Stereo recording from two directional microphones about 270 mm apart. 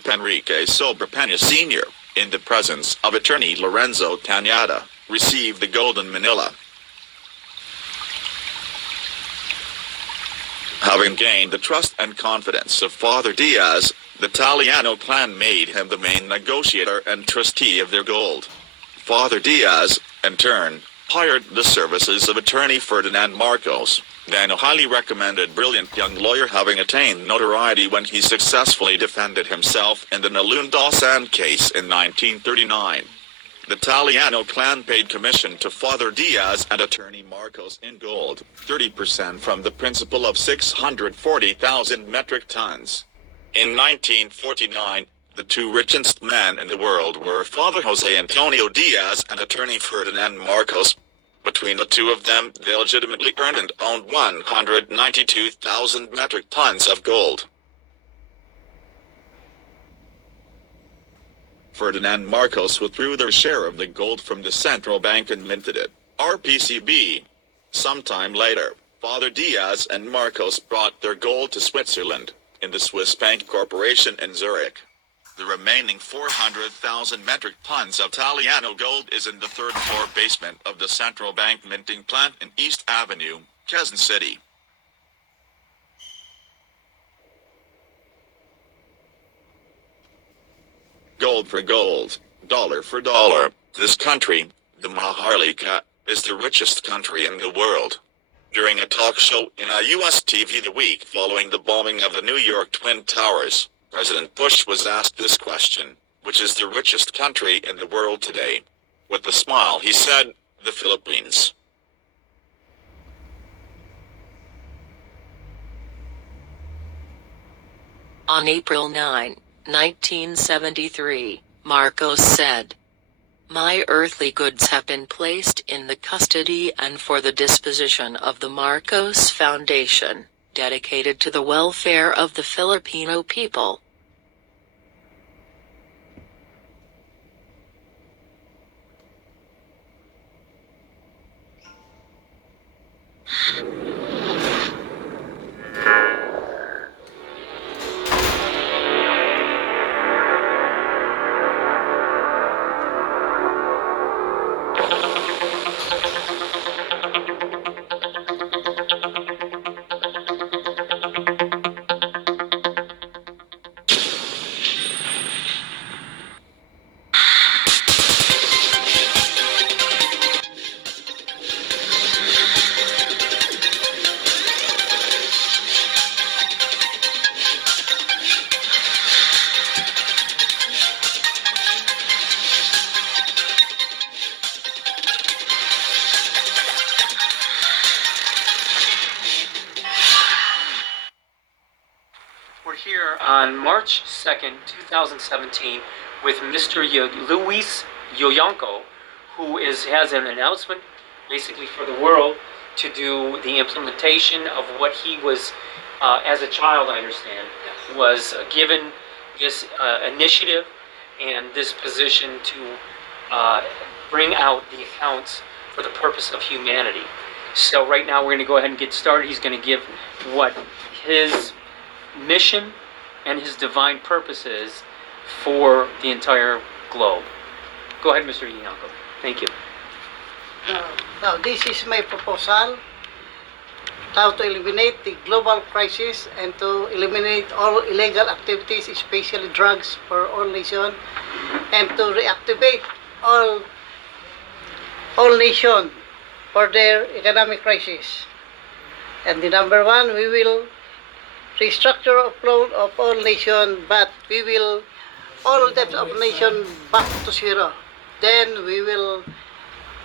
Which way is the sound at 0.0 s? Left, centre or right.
Right.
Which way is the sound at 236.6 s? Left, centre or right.
Right.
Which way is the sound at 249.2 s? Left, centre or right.
Right.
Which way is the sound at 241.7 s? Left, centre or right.
Right.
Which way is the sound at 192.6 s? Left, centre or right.
Right.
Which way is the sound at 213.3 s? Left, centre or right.
Right.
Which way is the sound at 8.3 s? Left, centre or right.
Right.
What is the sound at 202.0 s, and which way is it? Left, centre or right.
Speech, right.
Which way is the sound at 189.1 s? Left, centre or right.
Right.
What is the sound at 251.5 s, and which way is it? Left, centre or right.
Speech, right.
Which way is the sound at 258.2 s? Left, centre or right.
Right.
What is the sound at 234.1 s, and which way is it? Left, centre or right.
Speech, right.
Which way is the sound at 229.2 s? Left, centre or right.
Right.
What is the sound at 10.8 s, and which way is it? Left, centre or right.
Speech, right.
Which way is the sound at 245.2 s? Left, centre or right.
Right.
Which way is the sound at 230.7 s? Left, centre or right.
Right.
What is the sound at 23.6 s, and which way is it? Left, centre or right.
Speech, right.